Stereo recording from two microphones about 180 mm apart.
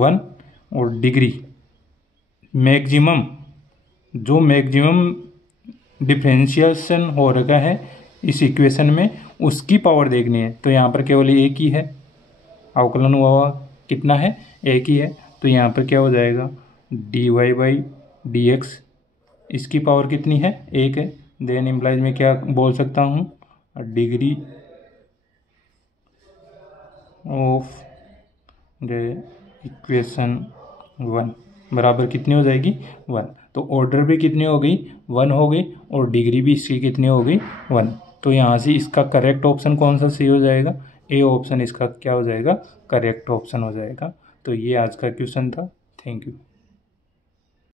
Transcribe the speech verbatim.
One और degree maximum जो maximum differentiation हो रखा है इस इक्वेशन में उसकी पावर देखनी है। तो यहाँ पर केवल एक ही है, अवकलन हुआ कितना है, एक ही है। तो यहाँ पर क्या हो जाएगा, D Y by D x, इसकी पावर कितनी है, एक है। देन इम्प्लाइज में क्या बोल सकता हूँ, degree of the equation one बराबर कितनी हो जाएगी, वन। तो ऑर्डर भी कितनी हो गई, वन हो गई, और डिग्री भी इसकी कितनी हो गई, वन। तो यहाँ से इसका करेक्ट ऑप्शन कौन सा सही हो जाएगा, ए ऑप्शन इसका क्या हो जाएगा, करेक्ट ऑप्शन हो जाएगा। तो ये आज का क्वेश्चन था। Thank you.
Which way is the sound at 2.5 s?
50° left (ahead or behind).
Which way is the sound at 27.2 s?
50° left (ahead or behind).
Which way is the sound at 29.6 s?
50° left (ahead or behind).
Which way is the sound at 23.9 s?
45° left (ahead or behind).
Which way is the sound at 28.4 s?
45° left (ahead or behind).